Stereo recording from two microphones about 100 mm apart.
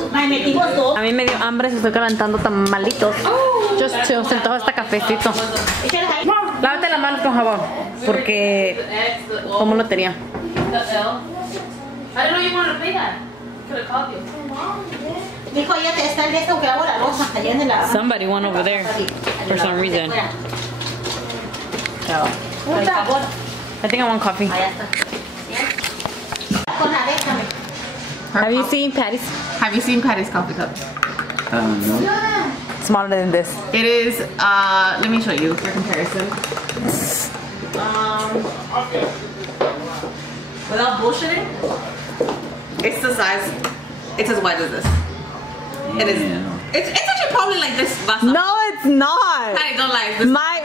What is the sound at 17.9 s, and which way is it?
A woman's voice, 80° right.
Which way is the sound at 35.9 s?
30° left (ahead or behind).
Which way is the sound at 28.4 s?
35° left (ahead or behind).